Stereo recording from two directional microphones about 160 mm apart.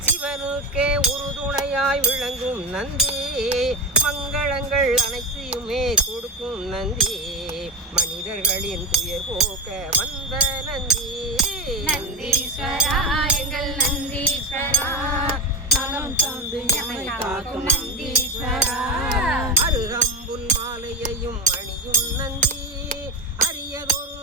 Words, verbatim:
சிவனுக்கே உறுதுணையாய் விளங்கும் நந்தி, மங்களங்கள் அனைத்தையுமே கொடுக்கும் நந்தி, மனிதர்களின் துயர் போக்க வந்த நந்தி. நந்தீஸ்வரா எங்கள் நந்தீஸ்வரா, மனம் தந்து எமை காக்கும் நந்தீஸ்வரா. அருகம்புல் மாலையையும் அணியும் நந்தி, அரியதொரு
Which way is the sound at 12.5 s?
5° right (ahead or behind).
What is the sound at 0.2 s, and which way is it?
Music, 5° right (ahead or behind).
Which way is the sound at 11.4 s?
Centre (ahead or behind).